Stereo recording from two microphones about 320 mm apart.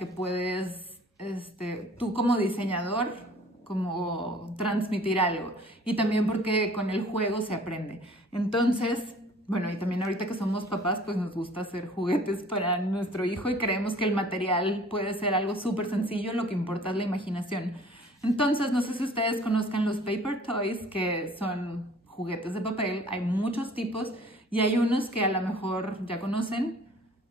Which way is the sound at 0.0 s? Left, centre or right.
Centre.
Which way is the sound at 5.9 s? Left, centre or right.
Centre.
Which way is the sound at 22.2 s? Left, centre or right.
Centre.